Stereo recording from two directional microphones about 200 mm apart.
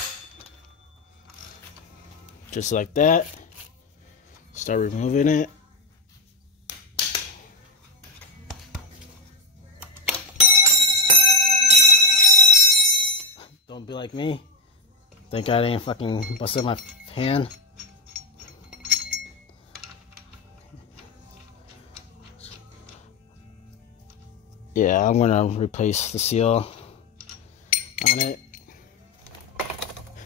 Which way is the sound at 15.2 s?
25° left (ahead or behind).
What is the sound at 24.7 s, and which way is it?
Speech, 40° left (ahead or behind).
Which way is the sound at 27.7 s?
35° left (ahead or behind).